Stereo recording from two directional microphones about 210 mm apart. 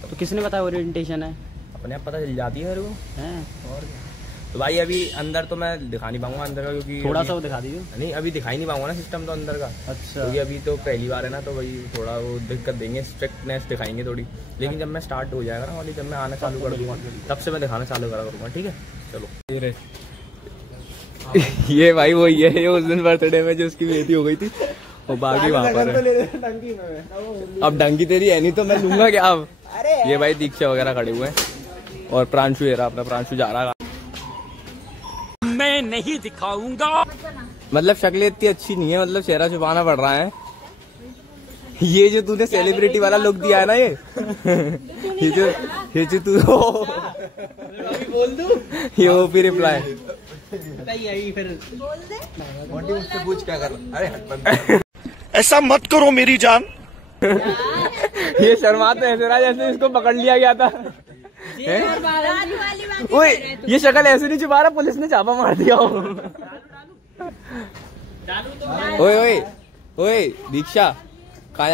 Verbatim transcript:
तो किसने बताया ओरिएंटेशन है? अपने आप पता चल जाती है वो है। और तो भाई अभी अंदर तो मैं दिखा नहीं पाऊंगा अंदर का, क्योंकि थोड़ा सा वो दिखा दीजिए। नहीं अभी दिखाई नहीं पाऊंगा ना सिस्टम तो अंदर का। अच्छा। क्योंकि अभी तो पहली बार है ना, तो भाई थोड़ा वो दिक्कत देंगे, स्ट्रिक्टनेस दिखाएंगे थोड़ी। लेकिन जब मैं स्टार्ट हो जाएगा ना वाली, जब मैं आना चालू कर दूंगा तब से मैं दिखाना चालू करा करूँगा। ठीक है चलो। ये भाई वो ये है उस दिन बर्थडे में जो उसकी बेटी हो गई थी, वो बाकी वहाँ पर है। अब डंकी तेरी है नहीं तो मैं लूंगा क्या अब। ये भाई दीक्षा वगैरह खड़े हुए हैं और प्रांशु है अपना, प्रांशु जा रहा है। मैं नहीं दिखाऊंगा, मतलब शक्ल इतनी अच्छी नहीं है, मतलब चेहरा छुपाना पड़ रहा है। ये जो तूने सेलिब्रिटी वाला लुक दिया है ना, ये ये जो ये जो तू बोल दूं ये वो फिर रिप्लाई फिर बोल दे मुझसे पूछ क्या कर। अरे ऐसा मत करो मेरी जान। ये शर्माते ऐसे रहा जैसे इसको पकड़ लिया गया था। ओए ये शक्ल ऐसे नहीं छुपा रहा, पुलिस ने छापा मार दिया। ओए ओए ओए दीक्षा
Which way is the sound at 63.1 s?
15° left (ahead or behind).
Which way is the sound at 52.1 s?
15° left (ahead or behind).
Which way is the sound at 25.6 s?
30° left (ahead or behind).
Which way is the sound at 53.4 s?
Centre (ahead or behind).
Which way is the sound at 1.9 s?
10° left (ahead or behind).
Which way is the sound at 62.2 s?
70° left (ahead or behind).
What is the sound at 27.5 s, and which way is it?
A man's voice, 15° left (ahead or behind).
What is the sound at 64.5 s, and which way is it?
A man's voice, 10° right (ahead or behind).